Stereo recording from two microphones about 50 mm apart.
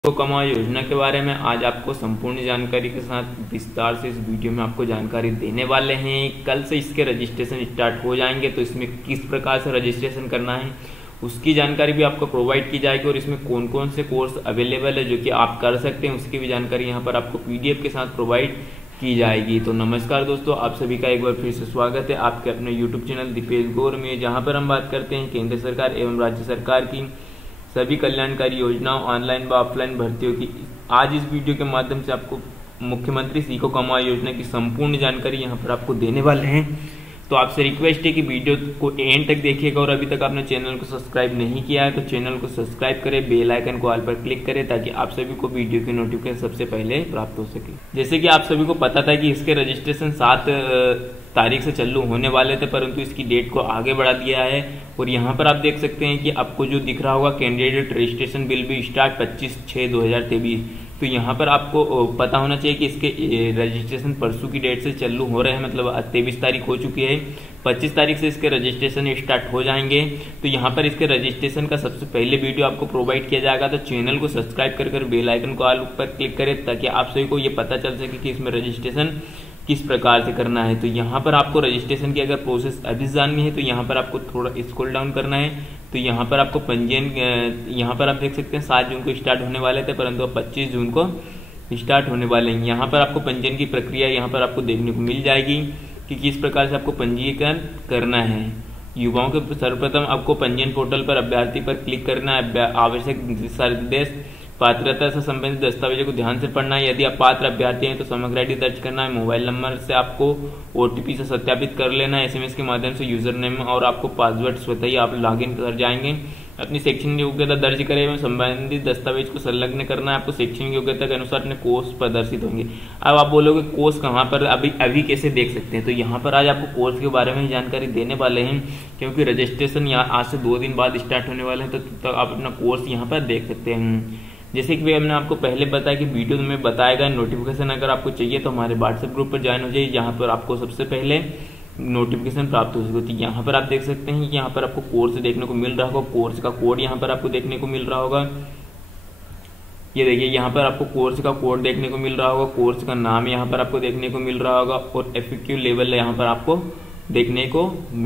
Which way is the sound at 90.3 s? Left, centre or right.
Centre.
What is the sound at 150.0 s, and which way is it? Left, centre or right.
A man's voice, centre.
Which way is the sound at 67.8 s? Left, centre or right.
Centre.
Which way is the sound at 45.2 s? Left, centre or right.
Centre.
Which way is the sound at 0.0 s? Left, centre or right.
Centre.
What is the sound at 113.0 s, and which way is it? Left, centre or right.
Speech, centre.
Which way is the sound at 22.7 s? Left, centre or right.
Centre.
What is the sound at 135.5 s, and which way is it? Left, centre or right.
A man's voice, centre.